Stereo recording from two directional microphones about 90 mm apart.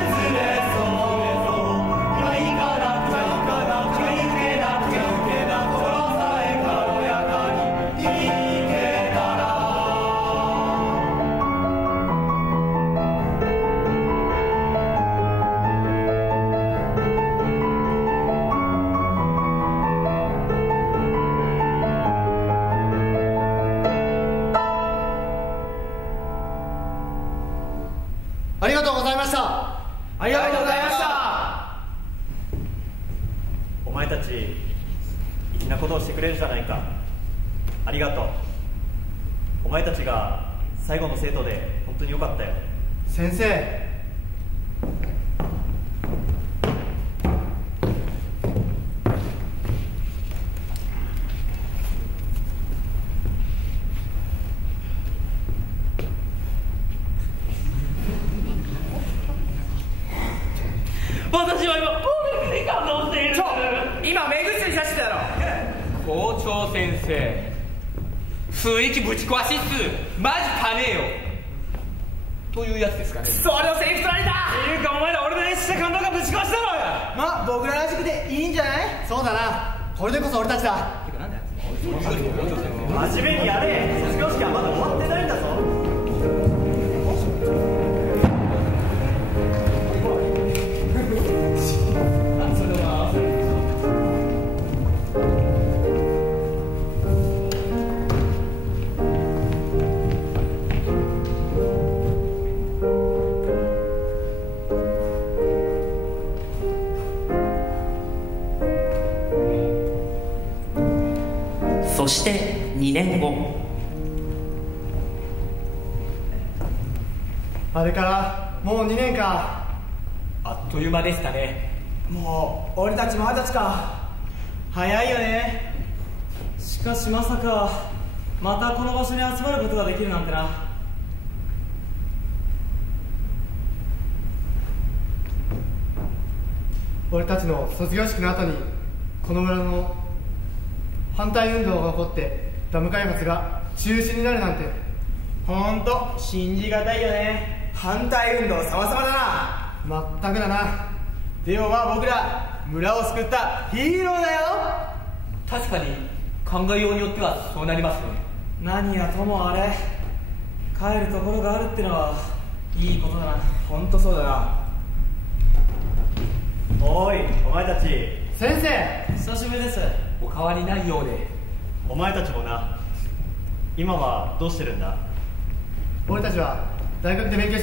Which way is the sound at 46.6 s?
25° right (ahead or behind).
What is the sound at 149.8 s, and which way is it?
A man's voice, 15° left (ahead or behind).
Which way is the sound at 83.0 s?
30° right (ahead or behind).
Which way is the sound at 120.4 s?
20° left (ahead or behind).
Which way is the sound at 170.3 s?
20° left (ahead or behind).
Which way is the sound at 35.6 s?
25° right (ahead or behind).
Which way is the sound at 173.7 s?
10° right (ahead or behind).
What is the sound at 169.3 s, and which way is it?
A man's voice, 35° left (ahead or behind).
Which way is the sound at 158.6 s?
35° left (ahead or behind).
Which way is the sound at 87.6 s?
10° right (ahead or behind).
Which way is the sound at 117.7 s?
15° left (ahead or behind).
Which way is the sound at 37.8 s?
25° right (ahead or behind).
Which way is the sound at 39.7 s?
25° right (ahead or behind).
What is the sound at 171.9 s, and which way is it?
A man's voice, 5° right (ahead or behind).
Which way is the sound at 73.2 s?
20° right (ahead or behind).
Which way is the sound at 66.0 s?
15° left (ahead or behind).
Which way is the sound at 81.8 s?
Centre (ahead or behind).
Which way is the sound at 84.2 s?
25° right (ahead or behind).